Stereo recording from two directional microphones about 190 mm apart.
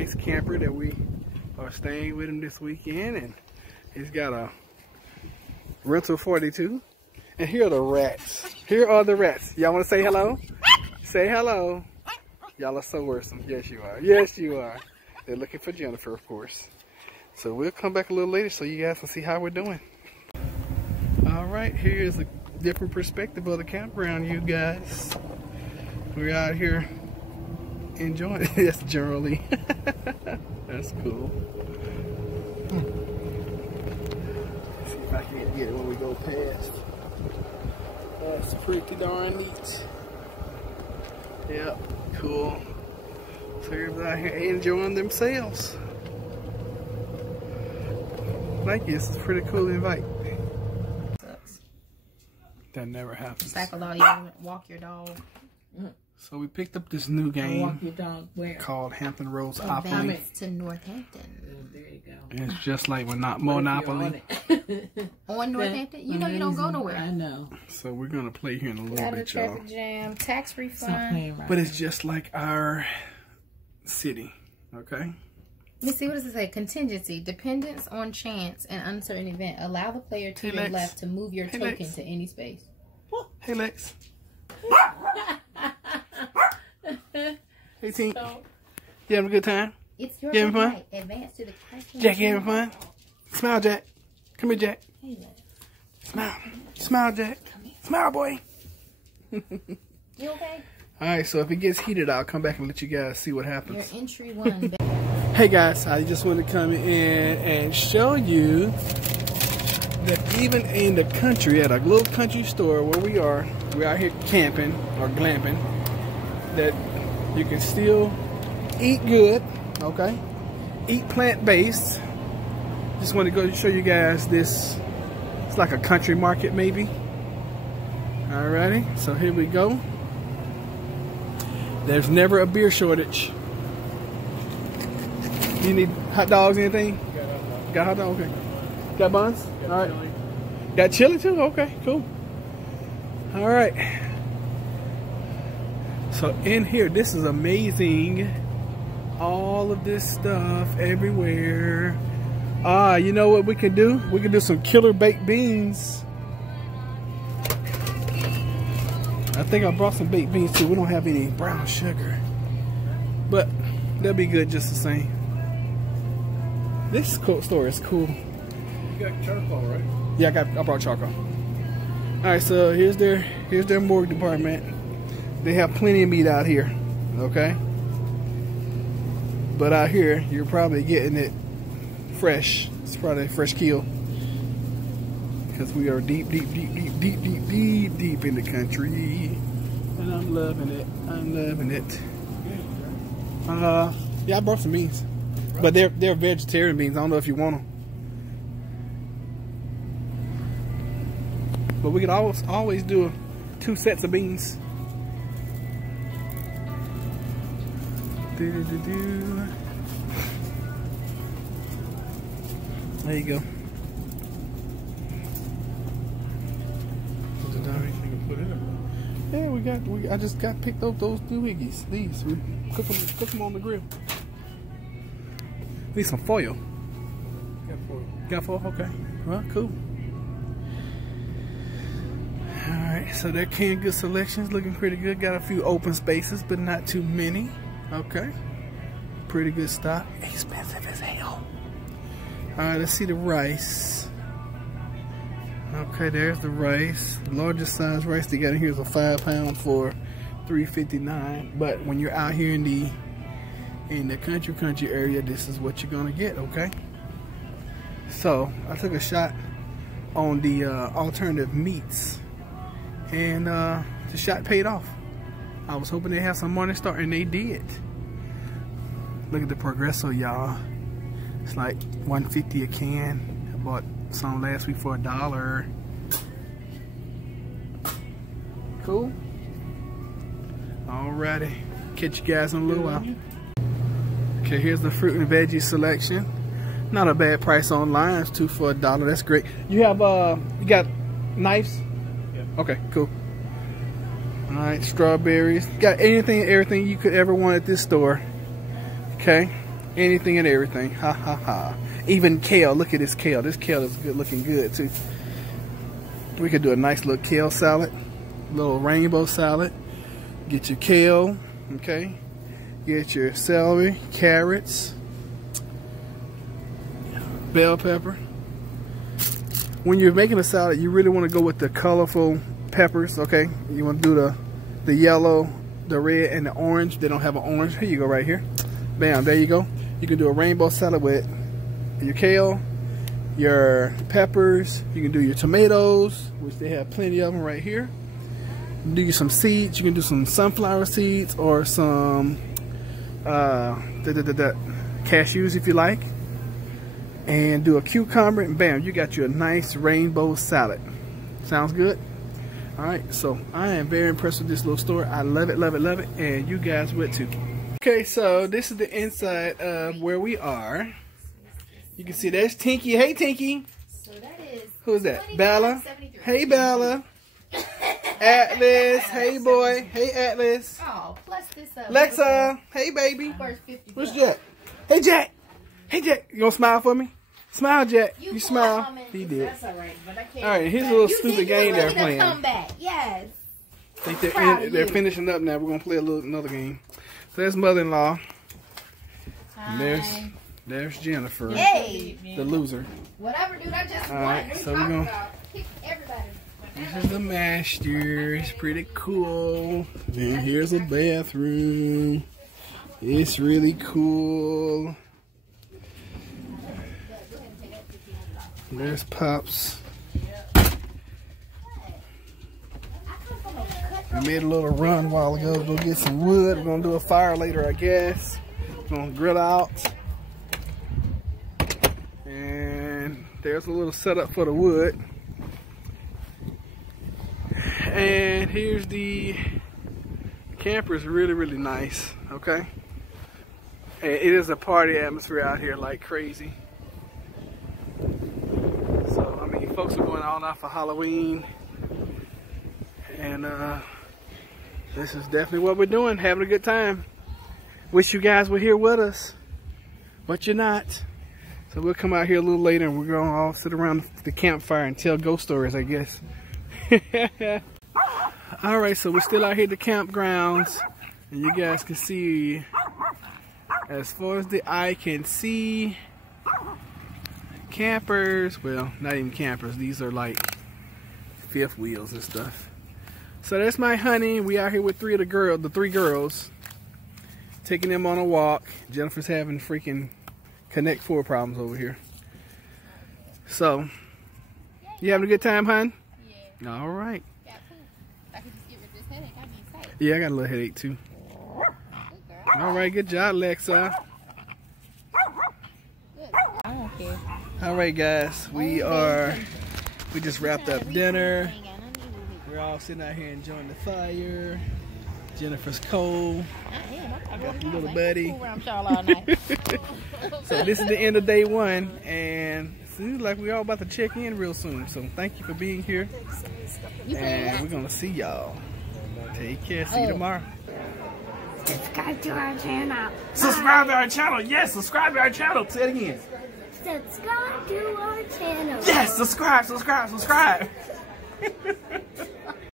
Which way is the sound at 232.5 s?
10° right (ahead or behind).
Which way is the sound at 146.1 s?
5° right (ahead or behind).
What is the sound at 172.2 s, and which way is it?
Speech, 20° right (ahead or behind).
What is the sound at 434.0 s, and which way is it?
Speech, 5° right (ahead or behind).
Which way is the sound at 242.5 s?
20° right (ahead or behind).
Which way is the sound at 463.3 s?
15° right (ahead or behind).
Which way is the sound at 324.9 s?
20° right (ahead or behind).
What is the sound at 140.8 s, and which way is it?
Speech, centre (ahead or behind).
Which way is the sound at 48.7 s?
10° right (ahead or behind).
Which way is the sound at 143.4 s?
5° right (ahead or behind).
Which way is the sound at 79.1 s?
30° left (ahead or behind).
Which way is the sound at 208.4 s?
15° right (ahead or behind).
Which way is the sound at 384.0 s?
Centre (ahead or behind).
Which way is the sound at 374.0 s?
30° right (ahead or behind).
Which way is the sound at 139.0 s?
10° left (ahead or behind).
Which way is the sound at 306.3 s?
10° right (ahead or behind).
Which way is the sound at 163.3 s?
25° right (ahead or behind).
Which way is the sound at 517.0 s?
55° left (ahead or behind).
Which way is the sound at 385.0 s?
5° right (ahead or behind).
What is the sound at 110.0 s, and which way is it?
Speech, 40° right (ahead or behind).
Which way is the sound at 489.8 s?
10° right (ahead or behind).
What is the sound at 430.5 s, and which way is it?
Speech, 5° right (ahead or behind).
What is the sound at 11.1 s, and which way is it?
Speech, 10° right (ahead or behind).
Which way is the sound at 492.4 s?
30° left (ahead or behind).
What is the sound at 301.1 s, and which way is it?
Speech, 10° right (ahead or behind).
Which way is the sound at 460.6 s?
45° right (ahead or behind).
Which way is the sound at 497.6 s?
5° right (ahead or behind).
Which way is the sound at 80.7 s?
35° left (ahead or behind).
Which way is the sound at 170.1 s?
30° right (ahead or behind).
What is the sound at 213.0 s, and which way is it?
Speech, 15° right (ahead or behind).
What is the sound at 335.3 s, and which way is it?
Speech, 30° right (ahead or behind).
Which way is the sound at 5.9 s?
15° right (ahead or behind).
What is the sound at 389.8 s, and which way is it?
Speech, 15° right (ahead or behind).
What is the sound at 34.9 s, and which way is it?
Speech, 15° left (ahead or behind).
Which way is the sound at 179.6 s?
5° right (ahead or behind).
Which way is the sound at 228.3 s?
15° right (ahead or behind).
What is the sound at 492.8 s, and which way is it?
Speech, 5° right (ahead or behind).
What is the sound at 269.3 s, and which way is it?
Speech, 15° right (ahead or behind).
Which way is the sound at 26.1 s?
Centre (ahead or behind).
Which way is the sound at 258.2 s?
10° right (ahead or behind).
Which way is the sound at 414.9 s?
25° right (ahead or behind).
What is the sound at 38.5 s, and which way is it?
Speech, 30° left (ahead or behind).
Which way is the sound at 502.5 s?
45° right (ahead or behind).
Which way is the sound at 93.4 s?
10° right (ahead or behind).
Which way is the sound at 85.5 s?
35° left (ahead or behind).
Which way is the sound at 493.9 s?
35° left (ahead or behind).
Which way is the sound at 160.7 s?
15° right (ahead or behind).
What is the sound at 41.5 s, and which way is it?
Speech, 10° left (ahead or behind).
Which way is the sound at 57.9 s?
50° left (ahead or behind).